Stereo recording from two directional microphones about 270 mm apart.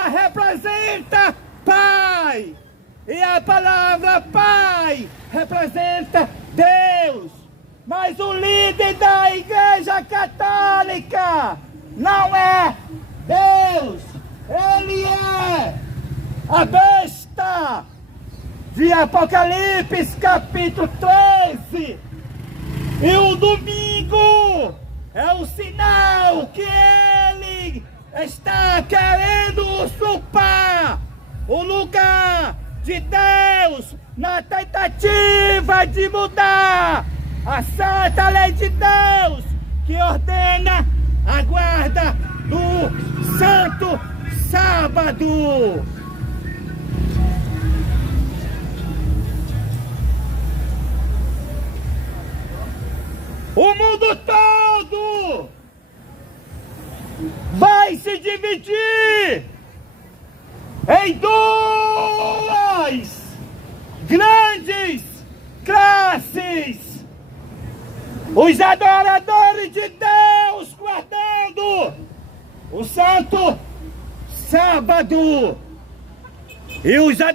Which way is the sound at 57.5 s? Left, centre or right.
Centre.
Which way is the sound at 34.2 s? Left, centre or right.
Centre.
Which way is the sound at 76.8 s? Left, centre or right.
Right.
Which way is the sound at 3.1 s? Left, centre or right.
Right.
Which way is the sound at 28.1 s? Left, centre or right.
Right.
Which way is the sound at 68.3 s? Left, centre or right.
Centre.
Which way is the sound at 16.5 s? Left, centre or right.
Right.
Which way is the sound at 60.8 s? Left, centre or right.
Centre.